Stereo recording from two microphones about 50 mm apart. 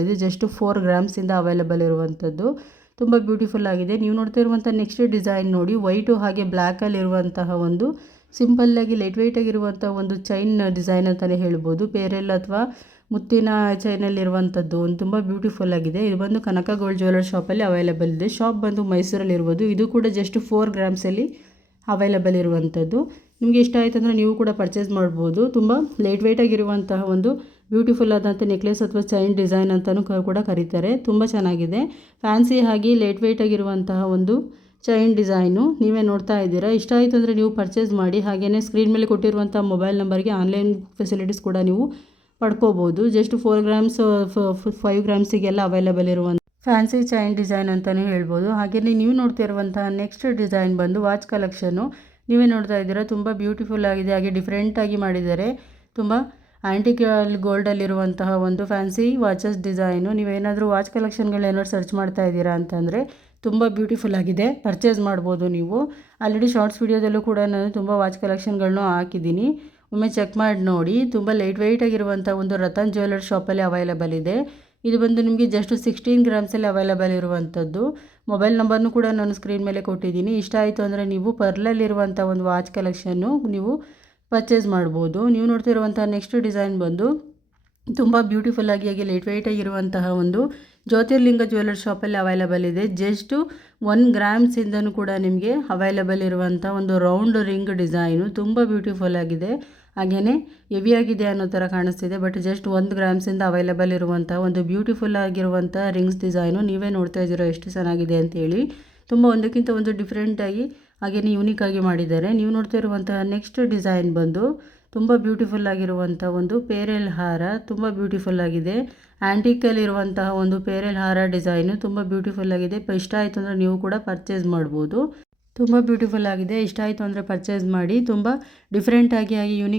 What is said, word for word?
ಇದು just four ಗ್ರಾಮ್ಸಿಂದ available ಇರುವಂಥದ್ದು. ತುಂಬ ಬ್ಯೂಟಿಫುಲ್ ಆಗಿದೆ. ನೀವು ನೋಡ್ತಾ ಇರುವಂಥ ನೆಕ್ಸ್ಟ್ ಡಿಸೈನ್ ನೋಡಿ, ವೈಟು ಹಾಗೆ ಬ್ಲ್ಯಾಕಲ್ಲಿರುವಂತಹ ಒಂದು ಸಿಂಪಲ್ಲಾಗಿ ಲೈಟ್ ವೆಯ್ಟಾಗಿರುವಂಥ ಒಂದು ಚೈನ್ ಡಿಸೈನ್ ಅಂತಲೇ ಹೇಳ್ಬೋದು. ಪೇರೆಲ್ ಅಥವಾ ಮುತ್ತಿನ ಚೈನಲ್ಲಿರುವಂಥದ್ದು ಒಂದು ತುಂಬ ಬ್ಯೂಟಿಫುಲ್ ಆಗಿದೆ. ಇದು ಬಂದು ಕನಕ ಗೋಲ್ಡ್ ಜ್ಯುವೆಲರ್ ಶಾಪಲ್ಲಿ ಅವೈಲೇಬಲ್ ಇದೆ. ಶಾಪ್ ಬಂದು ಮೈಸೂರಲ್ಲಿರ್ಬೋದು. ಇದು ಕೂಡ ಜಸ್ಟ್ ಫೋರ್ ಗ್ರಾಮ್ಸಲ್ಲಿ ಅವೈಲೇಬಲ್ ಇರುವಂಥದ್ದು. ನಿಮಗೆ ಇಷ್ಟ ಆಯಿತು ಅಂದರೆ ನೀವು ಕೂಡ ಪರ್ಚೇಸ್ ಮಾಡ್ಬೋದು. ತುಂಬ ಲೈಟ್ ವೆಯ್ಟಾಗಿರುವಂತಹ ಒಂದು ಬ್ಯೂಟಿಫುಲ್ ಆದಂಥ ನೆಕ್ಲೆಸ್ ಅಥವಾ ಚೈನ್ ಡಿಸೈನ್ ಅಂತಲೂ ಕೂಡ ಕರೀತಾರೆ. ತುಂಬ ಚೆನ್ನಾಗಿದೆ. ಫ್ಯಾನ್ಸಿ ಆಗಿ ಲೈಟ್ ವೆಯ್ಟಾಗಿರುವಂತಹ ಒಂದು ಚೈನ್ ಡಿಸೈನು ನೀವೇ ನೋಡ್ತಾ ಇದ್ದೀರಾ. ಇಷ್ಟ ಆಯಿತು ಅಂದರೆ ನೀವು ಪರ್ಚೇಸ್ ಮಾಡಿ. ಹಾಗೆಯೇ ಸ್ಕ್ರೀನ್ ಮೇಲೆ ಕೊಟ್ಟಿರುವಂಥ ಮೊಬೈಲ್ ನಂಬರ್ಗೆ ಆನ್ಲೈನ್ ಫೆಸಿಲಿಟೀಸ್ ಕೂಡ ನೀವು ಪಡ್ಕೋಬೋದು. Just four grams five ಗ್ರಾಮ್ಸಿಗೆಲ್ಲ available ಇರುವಂಥ ಫ್ಯಾನ್ಸಿ ಚೈನ್ ಡಿಸೈನ್ ಅಂತಲೇ ಹೇಳ್ಬೋದು. ಹಾಗೆಯೇ ನೀವು ನೋಡ್ತಾ ಇರುವಂಥ ನೆಕ್ಸ್ಟ್ ಡಿಸೈನ್ ಬಂದು ವಾಚ್ ಕಲೆಕ್ಷನು ನೀವೇ ನೋಡ್ತಾ ಇದ್ದೀರಾ. ತುಂಬ ಬ್ಯೂಟಿಫುಲ್ ಆಗಿದೆ, ಹಾಗೆ ಡಿಫ್ರೆಂಟಾಗಿ ಮಾಡಿದ್ದಾರೆ. ತುಂಬ ಆ್ಯಂಟಿಕ್ ಗೋಲ್ಡಲ್ಲಿರುವಂತಹ ಒಂದು ಫ್ಯಾನ್ಸಿ ವಾಚಸ್ ಡಿಸೈನು. ನೀವೇನಾದರೂ ವಾಚ್ ಕಲೆಕ್ಷನ್ಗಳೇನಾದ್ರು ಸರ್ಚ್ ಮಾಡ್ತಾ ಇದ್ದೀರಾ ಅಂತಂದರೆ ತುಂಬ ಬ್ಯೂಟಿಫುಲ್ ಆಗಿದೆ, ಪರ್ಚೇಸ್ ಮಾಡ್ಬೋದು ನೀವು. ಆಲ್ರೆಡಿ ಶಾರ್ಟ್ಸ್ ವಿಡಿಯೋದಲ್ಲೂ ಕೂಡ ನಾನು ತುಂಬ ವಾಚ್ ಕಲೆಕ್ಷನ್ಗಳನ್ನೂ ಹಾಕಿದ್ದೀನಿ, ಒಮ್ಮೆ ಚೆಕ್ ಮಾಡಿ ನೋಡಿ. ತುಂಬ ಲೈಟ್ ವೆಯ್ಟ್ ಆಗಿರುವಂಥ ಒಂದು ರತನ್ ಜ್ಯುವೆಲರ್ ಶಾಪಲ್ಲಿ ಅವೈಲೇಬಲ್ ಇದೆ. ಇದು ಬಂದು ನಿಮಗೆ ಜಸ್ಟ್ ಸಿಕ್ಸ್ಟೀನ್ ಗ್ರಾಮ್ಸಲ್ಲಿ ಅವೈಲೇಬಲ್ ಇರುವಂಥದ್ದು. ಮೊಬೈಲ್ ನಂಬರ್ನೂ ಕೂಡ ನಾನು ಸ್ಕ್ರೀನ್ ಮೇಲೆ ಕೊಟ್ಟಿದ್ದೀನಿ. ಇಷ್ಟ ಆಯಿತು ಅಂದರೆ ನೀವು ಪರ್ಲಲ್ಲಿರುವಂಥ ಒಂದು ವಾಚ್ ಕಲೆಕ್ಷನ್ನು ನೀವು ಪರ್ಚೇಸ್ ಮಾಡ್ಬೋದು. ನೀವು ನೋಡ್ತಿರುವಂಥ ನೆಕ್ಸ್ಟ್ ಡಿಸೈನ್ ಬಂದು ತುಂಬ ಬ್ಯೂಟಿಫುಲ್ಲಾಗಿ ಹಾಗೆ ಲೈಟ್ ವೆಯ್ಟ್ ಆಗಿರುವಂತಹ ಒಂದು ಜ್ಯೋತಿರ್ಲಿಂಗ ಜ್ಯುವೆಲರ್ ಶಾಪಲ್ಲಿ ಅವೈಲೇಬಲ್ ಇದೆ. ಜಸ್ಟು ಒನ್ ಗ್ರಾಮ್ಸಿಂದನೂ ಕೂಡ ನಿಮಗೆ ಅವೈಲೇಬಲ್ ಇರುವಂಥ ಒಂದು ರೌಂಡ್ ರಿಂಗ್ ಡಿಸೈನು ತುಂಬ ಬ್ಯೂಟಿಫುಲ್ ಆಗಿದೆ. ಹಾಗೆಯೇ ಹೆವಿಯಾಗಿದೆ ಅನ್ನೋ ಥರ ಕಾಣಿಸ್ತಿದೆ. ಬಟ್ ಜಸ್ಟ್ ಒಂದು ಗ್ರಾಮ್ಸಿಂದ ಅವೈಲೇಬಲ್ ಇರುವಂಥ ಒಂದು ಬ್ಯೂಟಿಫುಲ್ ಆಗಿರುವಂಥ ರಿಂಗ್ಸ್ ಡಿಸೈನು ನೀವೇ ನೋಡ್ತಾ ಇದ್ದೀರೋ ಎಷ್ಟು ಚೆನ್ನಾಗಿದೆ ಅಂತೇಳಿ. ತುಂಬ ಒಂದಕ್ಕಿಂತ ಒಂದು ಡಿಫ್ರೆಂಟಾಗಿ ಹಾಗೆಯೇ ಯೂನಿಕಾಗಿ ಮಾಡಿದ್ದಾರೆ. ನೀವು ನೋಡ್ತಾ ಇರುವಂತಹ ನೆಕ್ಸ್ಟ್ ಡಿಸೈನ್ ಬಂದು ತುಂಬ ಬ್ಯೂಟಿಫುಲ್ ಆಗಿರುವಂಥ ಒಂದು ಪೇರೆಲ್ ಹಾರ, ತುಂಬ ಬ್ಯೂಟಿಫುಲ್ ಆಗಿದೆ. ಆ್ಯಂಟಿಕಲ್ಲಿರುವಂತಹ ಒಂದು ಪೇರೆಲ್ ಹಾರ ಡಿಸೈನು ತುಂಬ ಬ್ಯೂಟಿಫುಲ್ ಆಗಿದೆ. ಇಷ್ಟ ಆಯಿತು ಅಂದರೆ ನೀವು ಕೂಡ ಪರ್ಚೇಸ್ ಮಾಡ್ಬೋದು. ತುಂಬ ಬ್ಯೂಟಿಫುಲ್ ಆಗಿದೆ. ಇಷ್ಟ ಆಯಿತು ಅಂದರೆ ಪರ್ಚೇಸ್ ಮಾಡಿ. ತುಂಬ ಡಿಫ್ರೆಂಟಾಗಿ ಆಗಿ ಯೂನಿಕ್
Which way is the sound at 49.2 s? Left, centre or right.
Right.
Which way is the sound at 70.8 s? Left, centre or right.
Centre.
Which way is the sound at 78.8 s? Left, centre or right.
Right.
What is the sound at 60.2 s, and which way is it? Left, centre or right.
Speech, right.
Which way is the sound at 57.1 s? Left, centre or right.
Right.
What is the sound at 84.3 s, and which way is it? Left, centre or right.
Speech, right.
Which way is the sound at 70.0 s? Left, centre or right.
Centre.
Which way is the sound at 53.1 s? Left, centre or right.
Right.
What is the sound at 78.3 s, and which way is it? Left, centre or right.
Speech, right.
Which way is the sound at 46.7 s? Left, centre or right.
Right.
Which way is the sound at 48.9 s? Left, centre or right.
Right.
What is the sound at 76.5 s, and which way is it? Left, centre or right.
Speech, right.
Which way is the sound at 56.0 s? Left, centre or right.
Centre.